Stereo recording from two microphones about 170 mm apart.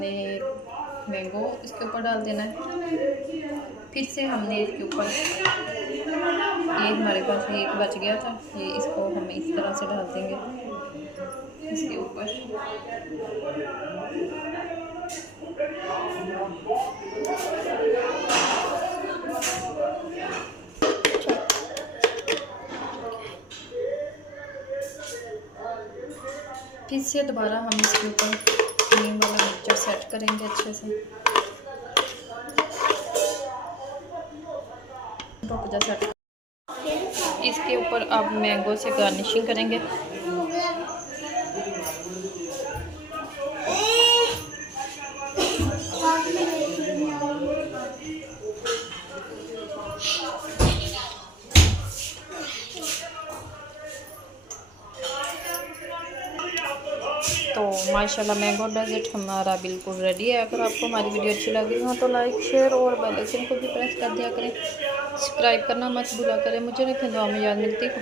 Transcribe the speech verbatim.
Mango इसके ऊपर डाल देना है। फिर से हमने इसके ऊपर ये हमारे पास एक बच गया था, ये इसको हम इस तरह से डाल देंगे इसके ऊपर। फिर से दोबारा हम इसके ऊपर क्रीम वाला मिक्सचर सेट करेंगे अच्छे से। रुक जा सेट। इसके ऊपर अब मैंगो से गार्निशिंग करेंगे। तो माशाल्लाह मैंगो डेजर्ट हमारा बिल्कुल रेडी है। अगर आपको हमारी वीडियो अच्छी लगी हो तो लाइक शेयर और बेल आइकन को भी प्रेस कर दिया करें। सब्सक्राइब करना मत भूला करें। मुझे रखें दुआ में याद मिलती है।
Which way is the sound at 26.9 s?
50° left (ahead or behind).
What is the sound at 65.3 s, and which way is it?
A man's voice, 5° right (ahead or behind).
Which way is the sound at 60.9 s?
5° left (ahead or behind).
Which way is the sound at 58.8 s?
Centre (ahead or behind).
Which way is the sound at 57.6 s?
Centre (ahead or behind).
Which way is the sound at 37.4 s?
5° left (ahead or behind).